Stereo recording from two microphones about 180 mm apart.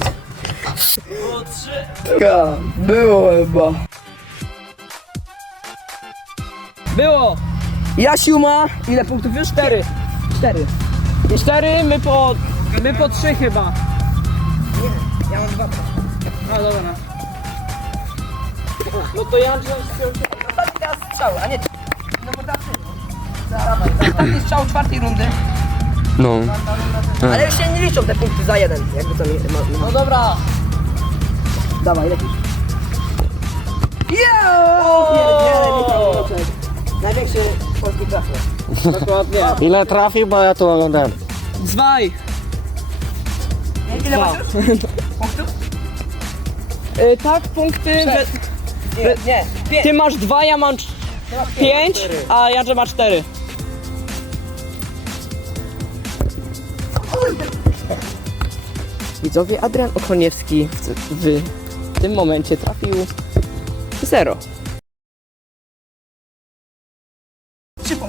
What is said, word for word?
Było trzy. Było chyba. Było. Jasiu ma ile punktów już? Cztery. Cztery. I cztery, my po... my po trzy chyba. Nie, ja mam dwa. A dobra. No to ja mam ostatni raz strzał, a nie... No bo zawsze... Dawaj, ostatni strzał czwartej rundy. No. Ale już się nie liczą te punkty za jeden, jakby to nie ma. No dobra. Dawaj, lecisz. Jeee! Największy polski trafił. Dokładnie. Ile trafił, bo ja tu oglądałem. Zwaj. Ile masz już? Punktów? Yy, tak, punkty... We... Nie, nie. Pięć. Ty masz dwa, ja mam pięć, a Jandrzej ma cztery. Widzowie, Adrian Okoniewski w, w, w tym momencie trafił zero. Trzy punkty.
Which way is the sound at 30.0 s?
20° left (ahead or behind).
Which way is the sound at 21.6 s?
75° left (ahead or behind).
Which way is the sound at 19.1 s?
35° left (ahead or behind).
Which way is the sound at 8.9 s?
60° left (ahead or behind).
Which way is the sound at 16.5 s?
65° left (ahead or behind).